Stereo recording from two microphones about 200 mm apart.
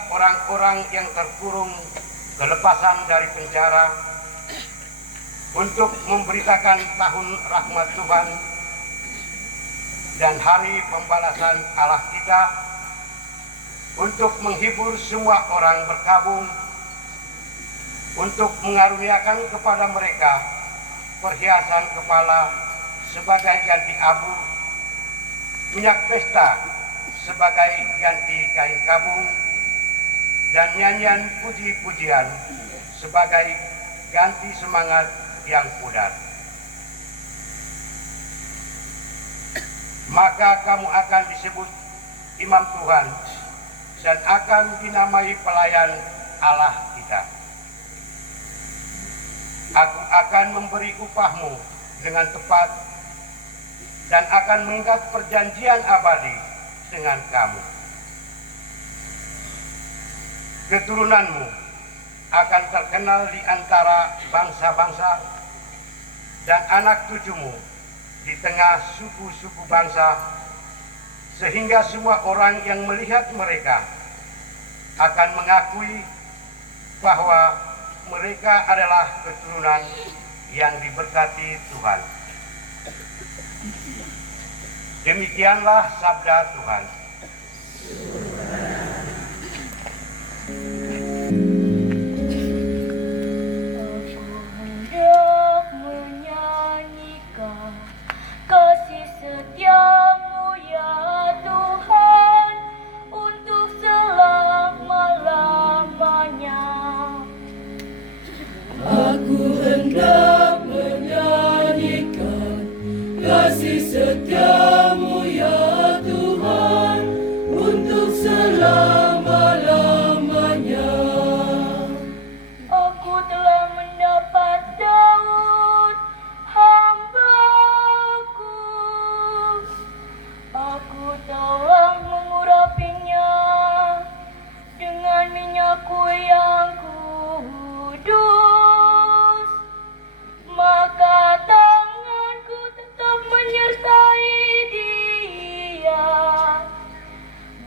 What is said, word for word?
orang-orang yang terkurung kelepasan dari penjara, untuk memberitakan tahun rahmat Tuhan dan hari pembalasan Allah kita, untuk menghibur semua orang berkabung, untuk mengaruniakan kepada mereka perhiasan kepala sebagai ganti abu, minyak pesta sebagai ganti kain kabung, dan nyanyian puji-pujian sebagai ganti semangat yang pudar. Maka kamu akan disebut imam Tuhan dan akan dinamai pelayan Allah kita. Aku akan memberi upahmu dengan tepat dan akan mengikat perjanjian abadi dengan kamu. Keturunanmu akan terkenal di antara bangsa-bangsa dan anak cucumu di tengah suku-suku bangsa, sehingga semua orang yang melihat mereka akan mengakui bahwa mereka adalah keturunan yang diberkati Tuhan. Demikianlah sabda Tuhan. Setiamu ya Tuhan untuk selama-lamanya. Aku hendak menyanyikan kasih setiamu ya Tuhan untuk selama-lamanya. Aku telah mendapat Daud hamba-Ku. Aku telah mengurapinya dengan minyak-Ku yang kudus. Maka tangan-Ku tetap menyertai dia,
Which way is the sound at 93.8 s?
30° right (ahead or behind).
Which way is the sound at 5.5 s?
35° right (ahead or behind).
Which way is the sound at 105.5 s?
30° right (ahead or behind).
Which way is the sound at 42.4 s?
30° right (ahead or behind).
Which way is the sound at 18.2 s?
30° right (ahead or behind).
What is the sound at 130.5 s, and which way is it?
Music, 30° right (ahead or behind).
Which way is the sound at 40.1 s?
35° right (ahead or behind).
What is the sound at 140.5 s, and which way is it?
Female singing, 30° right (ahead or behind).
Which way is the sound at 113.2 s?
45° right (ahead or behind).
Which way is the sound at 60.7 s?
30° right (ahead or behind).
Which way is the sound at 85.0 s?
30° right (ahead or behind).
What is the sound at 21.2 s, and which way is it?
A man's voice, 30° right (ahead or behind).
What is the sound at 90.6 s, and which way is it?
Music, 30° right (ahead or behind).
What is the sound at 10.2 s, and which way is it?
Speech, 35° right (ahead or behind).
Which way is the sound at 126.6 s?
30° right (ahead or behind).